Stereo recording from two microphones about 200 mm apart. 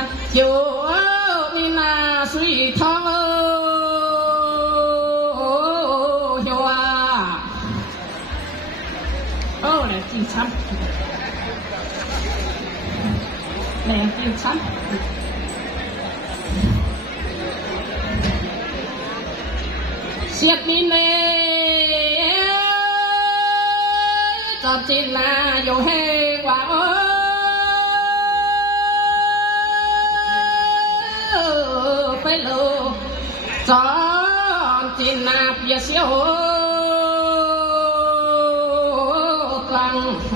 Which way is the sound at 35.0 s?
20° right (ahead or behind).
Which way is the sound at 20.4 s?
15° right (ahead or behind).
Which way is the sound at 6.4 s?
15° right (ahead or behind).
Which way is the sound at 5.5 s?
20° right (ahead or behind).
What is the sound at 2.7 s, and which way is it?
Female singing, 20° right (ahead or behind).